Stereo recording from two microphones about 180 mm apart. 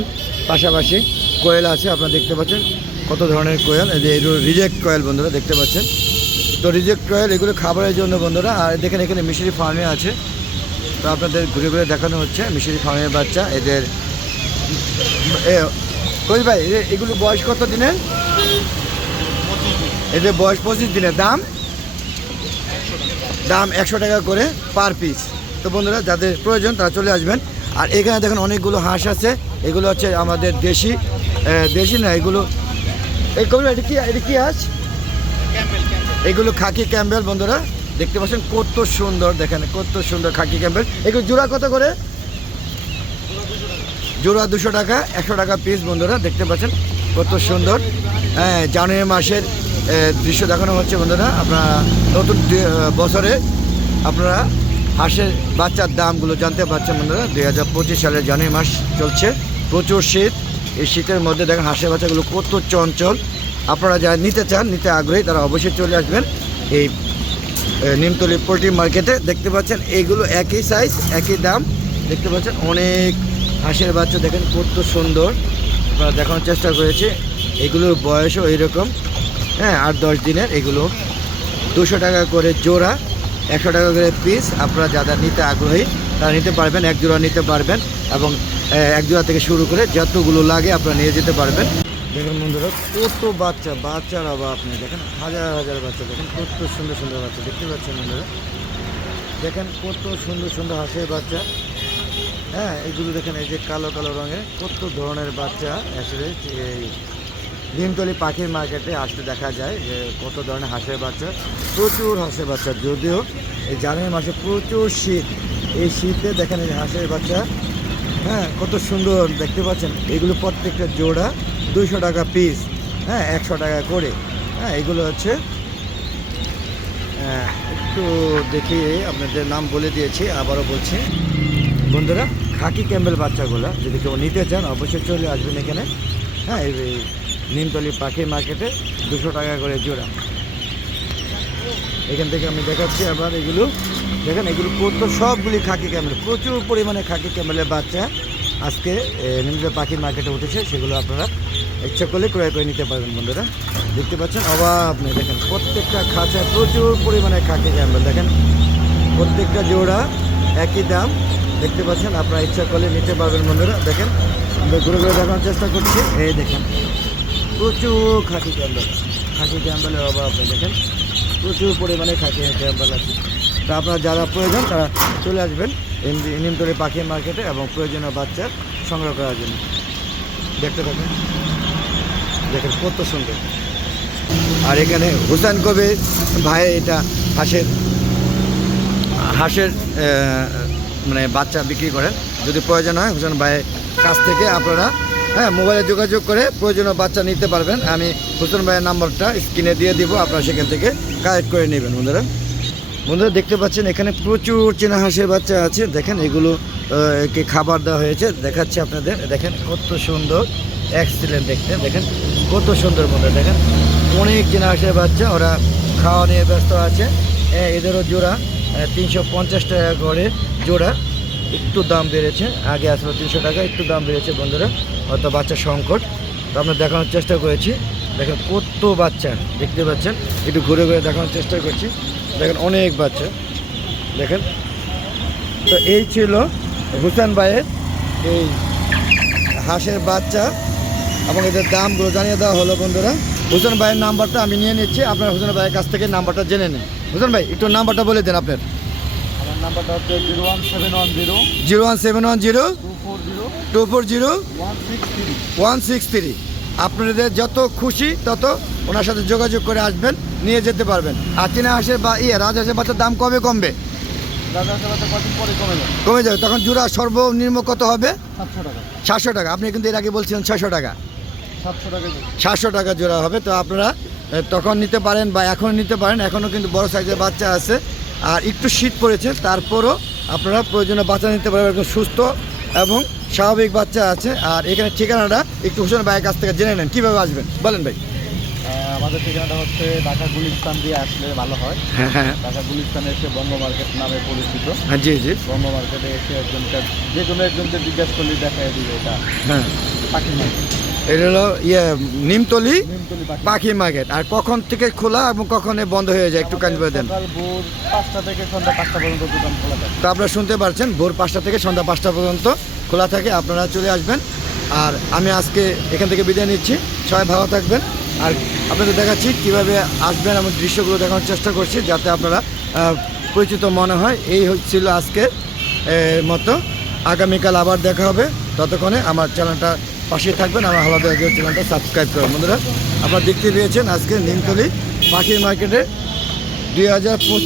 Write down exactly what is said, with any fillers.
পাশাপাশি কোয়েল আছে, আপনারা দেখতে পাচ্ছেন কত ধরনের কোয়েল। এই যে এগুলো রিজেক্ট কোয়েল বন্ধুরা দেখতে পাচ্ছেন। তো রিজেক্ট কোয়েল এগুলো খাবারের জন্য বন্ধুরা। আর দেখেন এখানে মিশরি ফার্মে আছে, তো আপনাদের ঘুরে ঘুরে দেখানো হচ্ছে মিশরি ফার্মের বাচ্চা। এদের কোয়েল ভাই এগুলো বয়স কত দিনের? এদের বয়স পঁচিশ দিনের। দাম দাম একশো টাকা করে পার পিস। তো বন্ধুরা যাদের প্রয়োজন তারা চলে আসবেন। আর এখানে দেখেন অনেকগুলো হাঁস আছে, এগুলো হচ্ছে আমাদের দেশি দেশি না এগুলো এগুলো এটা কি এটা কি হাঁস? এগুলো খাকি ক্যাম্বেল বন্ধুরা দেখতে পাচ্ছেন কত সুন্দর, দেখেন কত সুন্দর খাকি ক্যাম্বেল। এগুলো জোড়া কত করে? জোড়া দুশো টাকা, একশো টাকা পিস বন্ধুরা দেখতে পাচ্ছেন কত সুন্দর। হ্যাঁ জানুয়ারি মাসের দৃশ্য দেখানো হচ্ছে বন্ধুরা। আপনারা নতুন বছরে আপনারা হাঁসের বাচ্চার দামগুলো জানতে পারছেন বন্ধুরা। দুই হাজার পঁচিশ সালের জানুয়ারি মাস চলছে, প্রচুর শীত। এই শীতের মধ্যে দেখেন হাঁসের বাচ্চাগুলো কত চঞ্চল। আপনারা যারা নিতে চান, নিতে আগ্রহী, তারা অবশ্যই চলে আসবেন এই নিমতলী পোলট্রি মার্কেটে। দেখতে পাচ্ছেন এইগুলো একই সাইজ একই দাম দেখতে পাচ্ছেন। অনেক হাঁসের বাচ্চা দেখেন কত সুন্দর, আপনারা দেখানোর চেষ্টা করেছি। এগুলোর বয়সও এইরকম, হ্যাঁ আট দশ দিনের। এগুলো দুশো টাকা করে জোড়া, একশো টাকা করে পিস। আপনারা যারা নিতে আগ্রহী তারা নিতে পারবেন, এক জোড়া নিতে পারবেন এবং এক জোড়া থেকে শুরু করে যতগুলো লাগে আপনারা নিয়ে যেতে পারবেন। দেখুন বন্ধুরা কত বাচ্চা, বাচ্চার অভাব আপনি দেখেন, হাজার হাজার বাচ্চা দেখেন কত সুন্দর সুন্দর বাচ্চা দেখতে পাচ্ছেন বন্ধুরা। দেখেন কত সুন্দর সুন্দর হাঁসের বাচ্চা। হ্যাঁ এগুলো দেখেন এই যে কালো কালো রঙের কত ধরনের বাচ্চা। আসলে এই নিমতলী পাখির মার্কেটে আসতে দেখা যায় যে কত ধরনের হাঁসের বাচ্চা, প্রচুর হাঁসের বাচ্চা। যদিও এই জানুয়ারি মাসে প্রচুর শীত, এই শীতে দেখেন এই হাঁসের বাচ্চা, হ্যাঁ কত সুন্দর দেখতে পাচ্ছেন। এগুলো প্রত্যেকটা জোড়া দুইশো টাকা পিস, হ্যাঁ একশো টাকা করে। হ্যাঁ এগুলো হচ্ছে একটু দেখি আপনাদের নাম বলে দিয়েছি, আবারও বলছি বন্ধুরা। খাকি ক্যাম্বেল বাচ্চাগুলো যদি কেউ নিতে চান অবশ্যই চলে আসবেন এখানে, হ্যাঁ এই নিমতলী পাখি মার্কেটে দুশো টাকা করে জোড়া। এখান থেকে আমি দেখাচ্ছি আবার এগুলো দেখেন, এগুলো কত সবগুলি খাকি ক্যামেল, প্রচুর পরিমাণে খাকি ক্যামেলের বাচ্চা আজকে নিমতলী পাখি মার্কেটে উঠেছে। সেগুলো আপনারা ইচ্ছা করলে ক্রয় করে নিতে পারবেন বন্ধুরা। দেখতে পাচ্ছেন অভাব নেই, দেখেন প্রত্যেকটা খাঁচায় প্রচুর পরিমাণে খাকি ক্যামেল। দেখেন প্রত্যেকটা জোড়া একই দাম দেখতে পাচ্ছেন, আপনারা ইচ্ছা করলে নিতে পারবেন বন্ধুরা। দেখেন আমরা ঘুরে ঘুরে দেখানোর চেষ্টা করছি। এই দেখেন প্রচুর খাকি ক্যাম্বেল, খাকি ক্যাম্বেলের অভাব নেই। দেখেন প্রচুর পরিমাণে খাকি ক্যাম্বেল আছে। তা আপনারা যারা প্রয়োজন তারা চলে আসবেন নিমতলী পাখি মার্কেটে এবং প্রয়োজনীয় বাচ্চা সংগ্রহ করার জন্য। দেখতে পাবেন, দেখেন কত সুন্দর। আর এখানে হুসাইন কবির ভাই এটা হাঁসের হাঁসের মানে বাচ্চা বিক্রি করেন। যদি প্রয়োজন হয় হুসাইন ভাইয়ের কাছ থেকে আপনারা হ্যাঁ মোবাইলে যোগাযোগ করে প্রয়োজনীয় বাচ্চা নিতে পারবেন। আমি হুসাইন ভাইয়ের নাম্বারটা স্ক্রিনে দিয়ে দিব, আপনারা সেখান থেকে কালেক্ট করে নেবেন। বন্ধুরা বন্ধুরা দেখতে পাচ্ছেন এখানে প্রচুর চীনা হাঁসের বাচ্চা আছে। দেখেন এগুলো কে খাবার দেওয়া হয়েছে, দেখাচ্ছি আপনাদের। দেখেন কত সুন্দর, এক্সিলেন্ট দেখতে, দেখেন কত সুন্দর। বন্ধুরা দেখেন অনেক চীনা হাঁসের বাচ্চা, ওরা খাওয়া নিয়ে ব্যস্ত আছে। এদেরও জোড়া তিনশো পঞ্চাশ টাকা করে জোড়া, একটু দাম বেড়েছে, আগে আসলে তিনশো টাকা, একটু দাম বেড়েছে বন্ধুরা, হয়তো বাচ্চা সংকট। তো আমরা দেখানোর চেষ্টা করেছি। দেখেন কত বাচ্চা দেখতে পাচ্ছেন, একটু ঘুরে ঘুরে দেখানোর চেষ্টা করছি। দেখেন অনেক বাচ্চা দেখেন। তো এই ছিল হুসাইন ভাইয়ের এই হাঁসের বাচ্চা এবং এদের দামগুলো জানিয়ে দেওয়া হলো বন্ধুরা। হুসাইন ভাইয়ের নাম্বারটা আমি নিয়ে নিচ্ছি, আপনারা হুসাইন ভাইয়ের কাছ থেকে নাম্বারটা জেনে নেন। হুসাইন ভাই একটু নাম্বারটা বলে দেন আপনার। আমার নাম্বারটা হচ্ছে zero one seven one zero zero one seven one zero two four zero two four zero one six three one six three. আপনাদের যত খুশি তত ওনার সাথে যোগাযোগ করে আসবেন, নিয়ে যেতে পারবেন। আর চীনা হাঁসের বা ইয়ে রাজহাঁসের বাচ্চার দাম কবে কমবে? রাজহাঁসের বাচ্চা কদিন পরে কমে যাবে, কমে যাবে তখন জোড়া সর্বনিম্ন কত হবে? সাতশো টাকা। সাতশো টাকা আপনি কিন্তু এর আগে বলছিলেন ছয়শো টাকা। সাতশো টাকা সাতশো টাকা জোড়া হবে। তো আপনারা তখন নিতে পারেন বা এখন নিতে পারেন, এখনও কিন্তু বড় সাইজের বাচ্চা আছে। আর একটু শীত পড়েছে, তারপরও আপনারা প্রয়োজনীয় বাচ্চা নিতে পারবেন, একদম সুস্থ এবং স্বাভাবিক বাচ্চা আছে। আর এখানে ঠিকানাটা একটু হুসাইন ভাইয়ের কাছ থেকে জেনে নেন, কীভাবে আসবেন বলেন ভাই। আমাদের ঠিকানাটা হচ্ছে ঢাকা গুলিস্তান দিয়ে আসলে ভালো হয়। হ্যাঁ হ্যাঁ ঢাকা গুলিস্তানে এসে বঙ্গ মার্কেট নামে পরিচিত। হ্যাঁ জি জি বঙ্গ মার্কেটে এসে একজনকে যে কোনো একজনকে জিজ্ঞাসা করলে দেখা দিবে এটা। হ্যাঁ পাখি মার্কেট, এটা হলো ইয়ে নিমতলি পাখি মার্কেট। আর কখন থেকে খোলা এবং কখন বন্ধ হয়ে যায় একটু কাজ করে দেন। ভোর পাঁচটা থেকে সন্ধ্যা পাঁচটা পর্যন্ত দোকান খোলা থাকে। তো আপনারা শুনতে পারছেন, ভোর পাঁচটা থেকে সন্ধ্যা পাঁচটা পর্যন্ত খোলা থাকে, আপনারা চলে আসবেন। আর আমি আজকে এখান থেকে বিদায় নিচ্ছি, সবাই ভালো থাকবেন। আর আপনাদের দেখাচ্ছি কীভাবে আসবেন এবং দৃশ্যগুলো দেখানোর চেষ্টা করছি যাতে আপনারা পরিচিত মনে হয়। এই হচ্ছিল আজকের মতো, আগামীকাল আবার দেখা হবে। ততক্ষণে আমার চ্যানেলটা পাশে থাকবেন, আমার হালাদা চ্যানেলটা সাবস্ক্রাইব করবেন। বন্ধুরা আপনারা দেখতে পেয়েছেন আজকে নিমতলি পাখি মার্কেটে দুই হাজার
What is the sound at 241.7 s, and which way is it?
Speech, 5° left (ahead or behind).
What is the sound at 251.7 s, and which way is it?
Speech, 5° left (ahead or behind).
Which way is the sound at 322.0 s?
Centre (ahead or behind).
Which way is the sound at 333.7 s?
15° right (ahead or behind).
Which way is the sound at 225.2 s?
5° left (ahead or behind).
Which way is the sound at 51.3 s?
10° right (ahead or behind).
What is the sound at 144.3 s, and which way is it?
Speech, 10° left (ahead or behind).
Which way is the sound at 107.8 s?
10° left (ahead or behind).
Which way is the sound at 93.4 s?
Centre (ahead or behind).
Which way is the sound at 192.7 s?
10° left (ahead or behind).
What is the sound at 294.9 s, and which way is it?
Speech, 10° left (ahead or behind).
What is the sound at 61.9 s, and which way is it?
Speech, 10° right (ahead or behind).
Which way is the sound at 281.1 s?
Centre (ahead or behind).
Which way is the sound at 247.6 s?
Centre (ahead or behind).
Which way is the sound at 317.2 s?
Centre (ahead or behind).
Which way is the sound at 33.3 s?
25° left (ahead or behind).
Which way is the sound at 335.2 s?
Centre (ahead or behind).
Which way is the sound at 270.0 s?
20° left (ahead or behind).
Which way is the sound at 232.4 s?
Centre (ahead or behind).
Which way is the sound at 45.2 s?
5° left (ahead or behind).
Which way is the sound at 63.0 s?
Centre (ahead or behind).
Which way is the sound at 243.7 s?
Centre (ahead or behind).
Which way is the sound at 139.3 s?
Centre (ahead or behind).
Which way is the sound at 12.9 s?
10° right (ahead or behind).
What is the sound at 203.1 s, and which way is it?
Speech, 5° left (ahead or behind).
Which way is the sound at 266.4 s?
10° right (ahead or behind).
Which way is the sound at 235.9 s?
10° left (ahead or behind).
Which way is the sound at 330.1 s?
Centre (ahead or behind).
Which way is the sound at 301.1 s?
10° left (ahead or behind).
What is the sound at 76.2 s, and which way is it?
Speech, 5° left (ahead or behind).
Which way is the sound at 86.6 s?
5° left (ahead or behind).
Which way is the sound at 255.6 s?
5° left (ahead or behind).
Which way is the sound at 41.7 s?
20° left (ahead or behind).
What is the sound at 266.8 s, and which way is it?
Speech, 20° left (ahead or behind).